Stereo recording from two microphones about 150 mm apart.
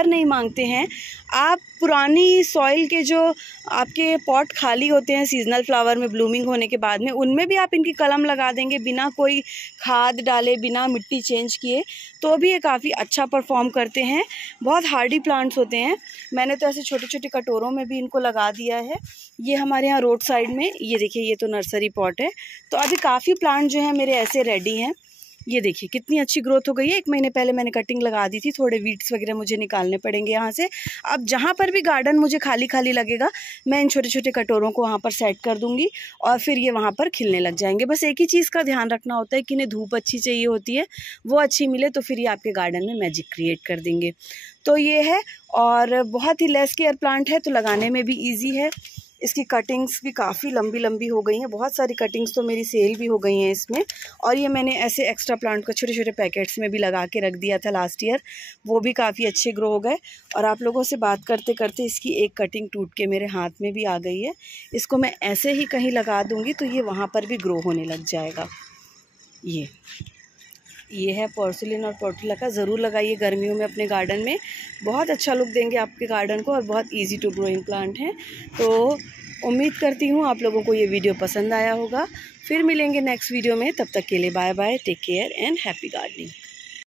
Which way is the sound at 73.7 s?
5° right (ahead or behind).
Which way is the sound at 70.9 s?
15° left (ahead or behind).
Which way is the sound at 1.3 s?
15° left (ahead or behind).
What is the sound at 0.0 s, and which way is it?
A woman's voice, 10° right (ahead or behind).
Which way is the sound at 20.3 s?
5° left (ahead or behind).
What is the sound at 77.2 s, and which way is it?
Speech, 30° right (ahead or behind).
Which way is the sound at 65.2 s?
10° left (ahead or behind).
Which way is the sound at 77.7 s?
15° right (ahead or behind).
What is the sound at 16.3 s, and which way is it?
Speech, 5° left (ahead or behind).